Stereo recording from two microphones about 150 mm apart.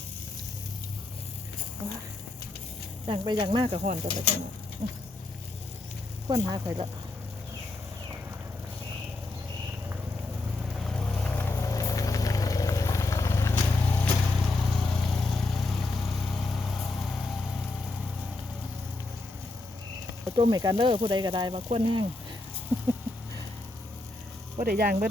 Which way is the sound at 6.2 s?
30° right (ahead or behind).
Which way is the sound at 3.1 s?
30° right (ahead or behind).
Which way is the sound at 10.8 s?
5° left (ahead or behind).